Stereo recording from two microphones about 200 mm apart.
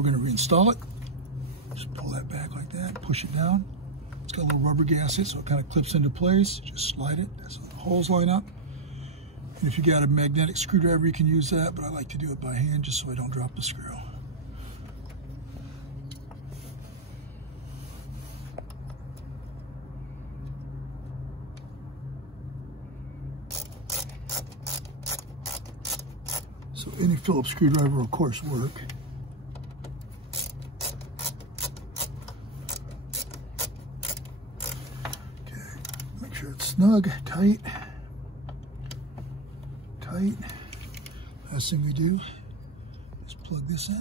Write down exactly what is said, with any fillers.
We're going to reinstall it. Just pull that back like that, push it down. It's got a little rubber gasket, so it kind of clips into place. Just slide it so the holes line up. And if you got a magnetic screwdriver, you can use that, but I like to do it by hand just so I don't drop the screw. So any Phillips screwdriver will, of course, work. Okay, make sure it's snug, tight, tight. Last thing we do is plug this in.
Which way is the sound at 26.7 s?
25° right (ahead or behind).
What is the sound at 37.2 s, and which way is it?
Speech, 15° right (ahead or behind).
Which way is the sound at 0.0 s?
30° right (ahead or behind).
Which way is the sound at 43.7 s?
30° right (ahead or behind).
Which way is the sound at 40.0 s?
15° right (ahead or behind).